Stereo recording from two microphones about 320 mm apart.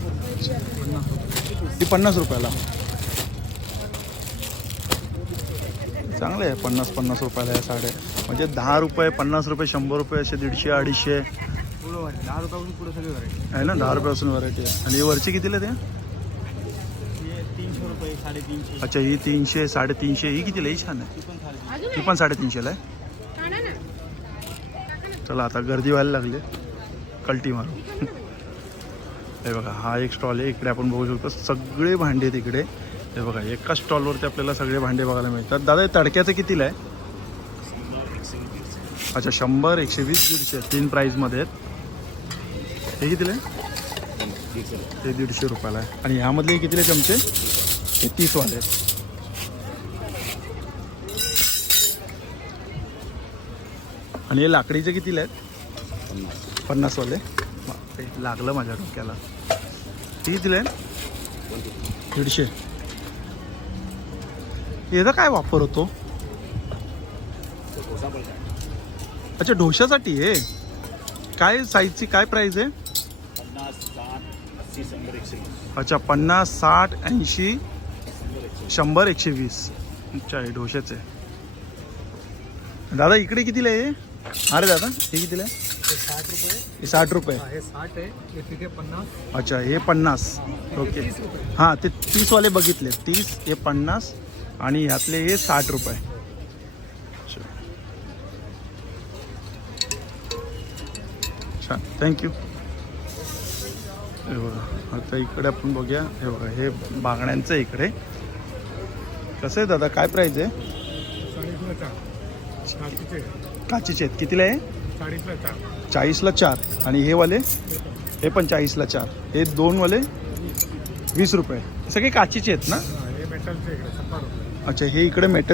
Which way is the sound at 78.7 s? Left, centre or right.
Centre.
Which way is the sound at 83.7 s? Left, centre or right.
Centre.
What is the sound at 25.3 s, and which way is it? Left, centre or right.
Speech, centre.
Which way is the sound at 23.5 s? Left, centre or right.
Right.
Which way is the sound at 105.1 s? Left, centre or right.
Centre.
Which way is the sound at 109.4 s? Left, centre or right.
Centre.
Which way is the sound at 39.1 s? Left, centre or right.
Centre.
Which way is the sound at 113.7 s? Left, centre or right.
Centre.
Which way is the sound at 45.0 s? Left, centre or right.
Centre.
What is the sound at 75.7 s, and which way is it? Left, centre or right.
Speech, centre.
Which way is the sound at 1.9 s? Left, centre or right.
Centre.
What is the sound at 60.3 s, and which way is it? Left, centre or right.
Speech, centre.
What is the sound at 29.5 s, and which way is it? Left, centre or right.
Speech, centre.